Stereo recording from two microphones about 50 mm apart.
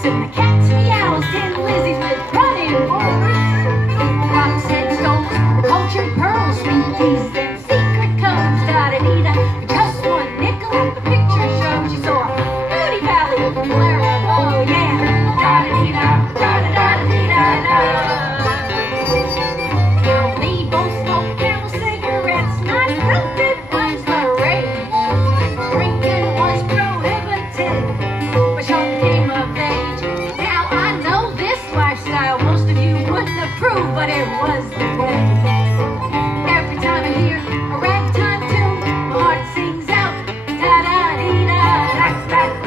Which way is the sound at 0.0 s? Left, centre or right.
Right.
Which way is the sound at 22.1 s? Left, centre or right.
Right.